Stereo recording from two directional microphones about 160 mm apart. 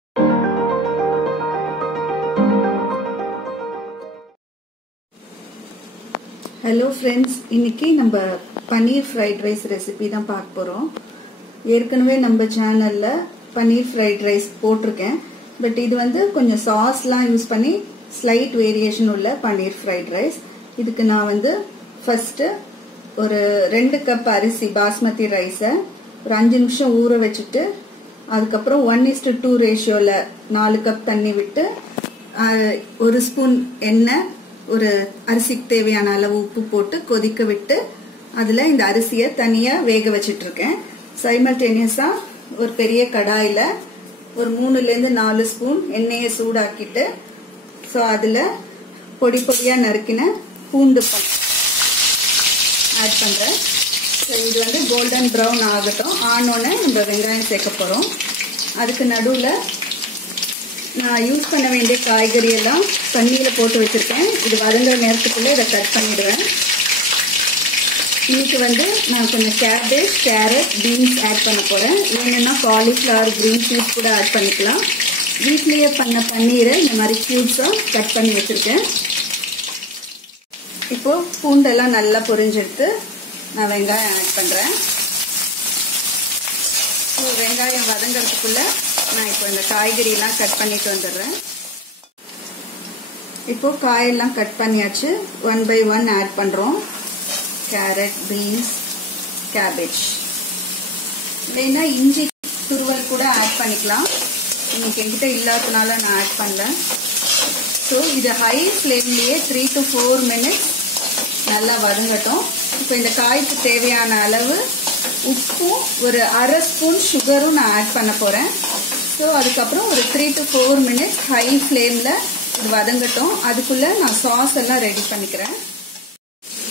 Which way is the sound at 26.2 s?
35° left (ahead or behind).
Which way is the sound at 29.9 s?
40° left (ahead or behind).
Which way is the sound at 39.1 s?
45° left (ahead or behind).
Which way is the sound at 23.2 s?
30° left (ahead or behind).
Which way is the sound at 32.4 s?
90° left.